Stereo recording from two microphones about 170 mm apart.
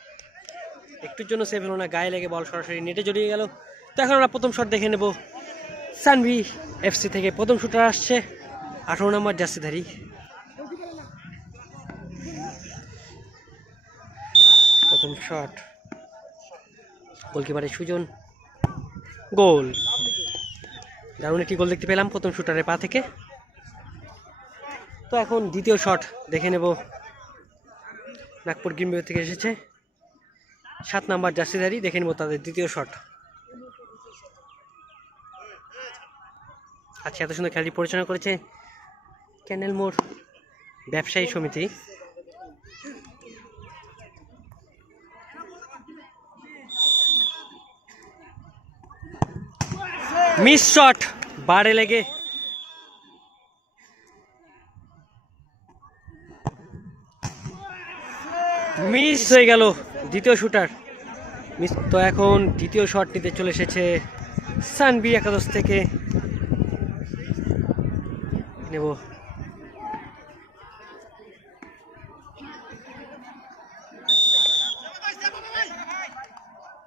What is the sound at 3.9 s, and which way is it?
Speech, centre (ahead or behind).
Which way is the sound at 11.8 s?
60° left (ahead or behind).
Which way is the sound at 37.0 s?
Centre (ahead or behind).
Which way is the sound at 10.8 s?
40° left (ahead or behind).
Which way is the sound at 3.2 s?
10° right (ahead or behind).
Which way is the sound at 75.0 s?
55° left (ahead or behind).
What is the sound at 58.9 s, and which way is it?
A man's voice, centre (ahead or behind).